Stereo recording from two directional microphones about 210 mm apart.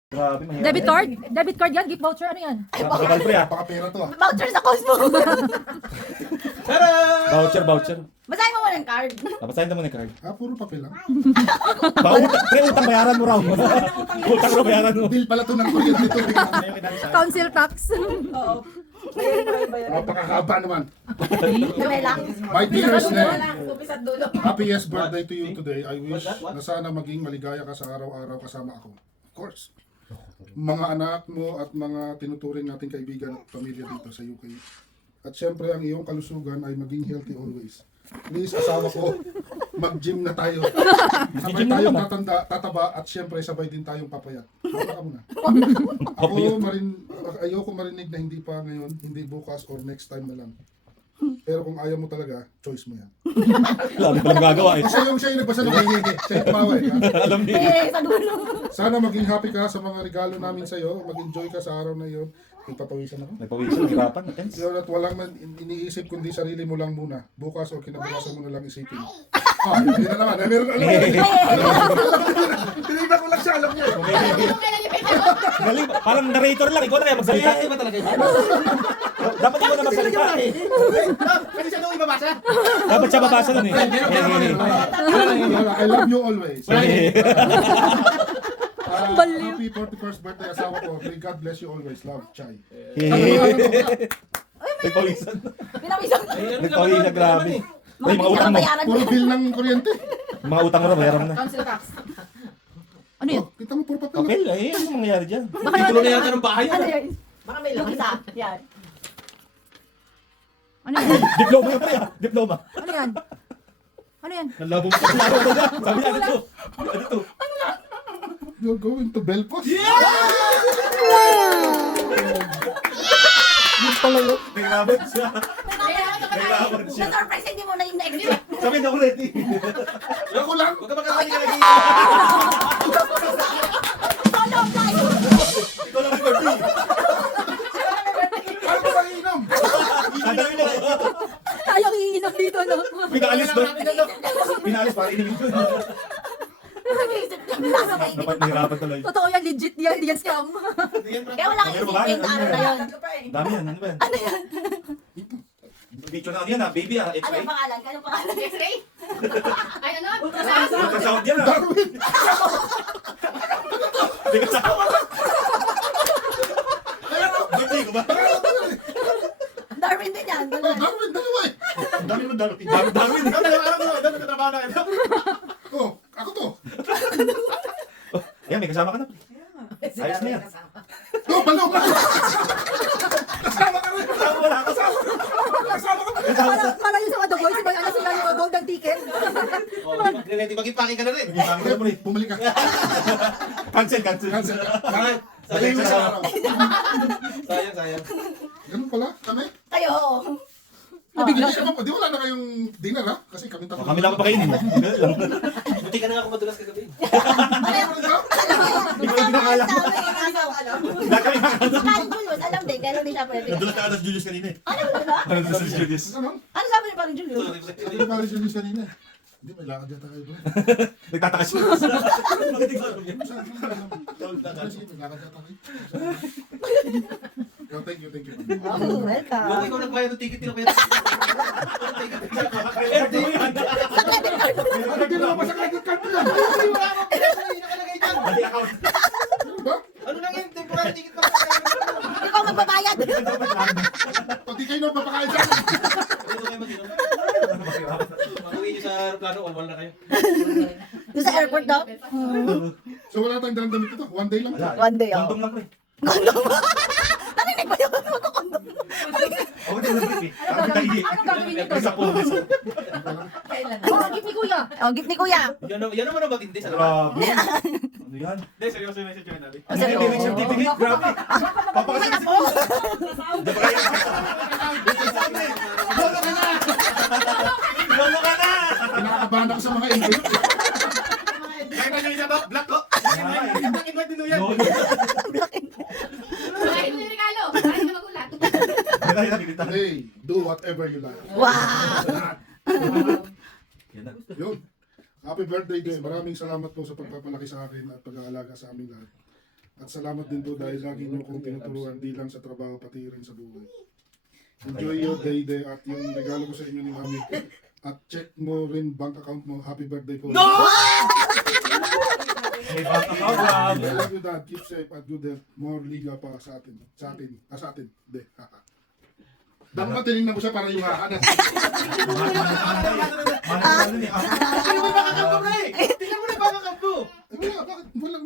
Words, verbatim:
Grabe, mahirap. Debit card? Debit card yan? Gift voucher? Ano yan? Baka pera to ah. Voucher sa Cosmo. Voucher, voucher. Basahin mo muna ng card. Ah, basahin mo muna ng card. Ah, puro papel lang. Pre, utang bayaran mo raw. Utang mo bayaran mo. Bill pala to ng kuryente to. Council tax. Oo. Napakahaba naman. My dear Snell, happiest birthday to you today. I wish na sana maging maligaya ka sa araw-araw kasama ako. Of course. Mga anak mo at mga tinuturing nating kaibigan at pamilya dito sa U K. At syempre ang iyong kalusugan ay maging healthy always. Please, asawa ko, mag-gym na tayo. Sabay tayong tatanda, tataba at syempre sabay din tayong papayat. Wala ka muna. Ako, marin, ayoko marinig na hindi pa ngayon, hindi bukas or next time na lang. Pero kung ayaw mo talaga, choice mo yan. Alam mo palang gagawa eh. Siya yung siya yung nagbasa ng hihigi. Siya yung tumawa eh. Alam niya. Sana maging happy ka sa mga regalo namin sa'yo. Mag-enjoy ka sa araw na yun. Nagpapawisan ako. Nagpapawisan, hirapan. Yun at walang man iniisip kundi sarili mo lang muna. Bukas o kinabukasan mo na lang isipin. Ah, hindi na naman. Meron alam niya. Tinignan ko lang siya, alam niya. Galing, parang narrator lang. Ikaw na kaya magsalita. Ay, ba talaga yun? Dapat ikaw na magsalita. Pwede siya doon ibabasa? Dapat siya babasa nun eh. I love you always. Uh, happy forty-first birthday asawa ko. May God bless you always. Love, Chai. Nagpawisan. Pinawisan. Nagpawisan, grabe. Ay, mga utang mo. Puro bill ng kuryente. Mga utang mo na, bayaran na. Council tax. Ano yun? Kita mo, puro papel. Papel, eh. Ano mangyayari dyan? Titulo na yata ng bahay. Ano yun? Baka may lang isa. Yan. Ano yan? Diploma yun pa yan. Diploma. Ano yan? Ano yan? Nalabo mo. Nalabo mo na. Sabi niya, ano to? Ano to? Ano yan? You're going to Belfast? Yeah! Yung pala yun. Naglaban siya. Naglaban siya. Na-surprise, hindi mo na yung na-expect. Sabi na ako ready. Ako lang. Huwag ka magkakali ka lagi. Solo flight. Ikaw lang may birthday. Ano ba bang inom? Ayaw iinom dito, no? Pinaalis doon. Pinaalis para inumin ko. Dapat nahirapan tuloy. Totoo yan, legit yan, di yan scam. Kaya wala kang isipin na ano na yun. Dami yan, ano ba yan? Ano yan? Video na yan ha, baby ha, X-ray. Ano yung pangalan? Ano yung pangalan? X-ray? Ay ano? Ultrasound? Ultrasound yan ha. Darwin! Hindi ka sawa. Birthday ko ba? Darwin din yan. Darwin, dalawa eh. Dami mo Darwin. Darwin. Ikaw dalawa araw mo. Ikaw nagtatrabaho na kayo. Oh, ako to. Ayan, may kasama ka na. Ayos na yan. Lupal, lupal! Kasama ka rin! Kasama na, kasama! Kasama ka rin! Para yun sa Kadoboy, si ano sila yung golden ticket. O, mag-ipaki ka na rin. Bumalik ka. Cancel, cancel. Cancel. Sayang, sayang. Sayang, sayang. Ganun pala, kami? Kayo, oo. Nabigla siya pa. Di wala na kayong dinner, ha? Kasi kami tatlo. Kami lang pa kainin. Buti ka na nga kumadulas kagabi. Ano ka? Hindi ko lang pinakala. Hindi kami nakakala. Kahit Julius, alam din. Kaya lang din siya pwede. Nadulas ka atas Julius kanina eh. Ano ba ba? Nadulas si Julius. Ano sabi niya parang Julius? Ano yung parang Julius kanina? Hindi, may lakad yata kayo. Nagtataka siya. Bakit ikaw? May lakad yata kayo. Oh, thank you, thank you. Oh, welcome. Huwag ikaw nagbayad ng ticket nila. Sa credit card. Ano ginawa pa sa credit card nila? Nakalagay dyan. Bali account. Ano lang yun? Temporary ticket ka pa. Ikaw magbabayad. Pati kayo nang papakain dyan. Dito kayo mag-inom. Makuwi nyo sa aeroplano, all na kayo. Doon sa airport daw? So wala tayong dalang damit ito? One day lang? One day, oh. Kondom lang ko eh. Kondom? Narinig ba yun? Magkakondom. Ako din na brief eh. Ano gagawin nito? Kailan? Oh, gift ni Kuya. Oh, gift ni Kuya. Yan naman ang matindi sa laban. Ano yan? Hindi, seryoso yung message yun natin. Seryoso. May certificate, grabe. Papakasal si Kuya. Hindi ba kaya? Lolo ka na! Lolo ka na! Pinakabahan ako sa mga invite. Kaya na nyo isa to? Black ko? Black invite din yan. Black invite. Kaya mo yung regalo. Kaya mo magulat. Hey, do whatever you like. Wow! Yun. Happy birthday din. Maraming salamat po sa pagpapalaki sa akin at pag-aalaga sa aming lahat. At salamat din po dahil lagi nyo kong tinuturuan di lang sa trabaho pati rin sa buhay. Enjoy your day day at yung regalo ko sa inyo ni Mami. At check mo rin bank account mo. Happy birthday po. No! May bank account. I love you Dad. Keep safe at good health. More liga pa sa atin. Sa atin. Ah, sa atin. Hindi. Dapat ba tinignan ko siya para yung hahan? Ano ba bank account mo, Ray? Tingnan mo na bank account mo. Wala, bakit? Walang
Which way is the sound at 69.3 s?
5° left (ahead or behind).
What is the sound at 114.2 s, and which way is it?
Speech, 10° right (ahead or behind).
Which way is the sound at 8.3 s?
5° left (ahead or behind).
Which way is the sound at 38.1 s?
5° right (ahead or behind).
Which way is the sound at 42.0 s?
15° left (ahead or behind).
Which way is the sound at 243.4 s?
5° left (ahead or behind).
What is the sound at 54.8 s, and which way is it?
Speech, 15° left (ahead or behind).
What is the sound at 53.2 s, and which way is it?
Speech, 5° left (ahead or behind).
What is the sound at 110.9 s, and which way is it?
Speech, 5° right (ahead or behind).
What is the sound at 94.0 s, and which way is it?
Clapping, 5° left (ahead or behind).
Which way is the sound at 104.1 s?
25° left (ahead or behind).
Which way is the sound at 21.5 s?
Centre (ahead or behind).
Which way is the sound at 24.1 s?
10° left (ahead or behind).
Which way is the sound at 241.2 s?
20° left (ahead or behind).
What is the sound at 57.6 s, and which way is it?
Speech, 5° left (ahead or behind).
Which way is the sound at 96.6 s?
30° left (ahead or behind).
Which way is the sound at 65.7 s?
10° left (ahead or behind).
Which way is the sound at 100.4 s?
35° left (ahead or behind).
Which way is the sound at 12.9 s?
20° left (ahead or behind).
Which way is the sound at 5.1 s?
5° right (ahead or behind).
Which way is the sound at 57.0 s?
30° left (ahead or behind).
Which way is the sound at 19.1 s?
5° left (ahead or behind).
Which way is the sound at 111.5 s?
25° left (ahead or behind).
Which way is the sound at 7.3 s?
40° left (ahead or behind).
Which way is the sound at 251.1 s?
15° left (ahead or behind).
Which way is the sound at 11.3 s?
5° left (ahead or behind).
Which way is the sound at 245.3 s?
10° left (ahead or behind).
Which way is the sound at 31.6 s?
5° left (ahead or behind).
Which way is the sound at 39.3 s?
10° left (ahead or behind).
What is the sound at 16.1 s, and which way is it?
A woman's voice, centre (ahead or behind).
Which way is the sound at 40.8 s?
5° right (ahead or behind).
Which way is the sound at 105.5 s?
Centre (ahead or behind).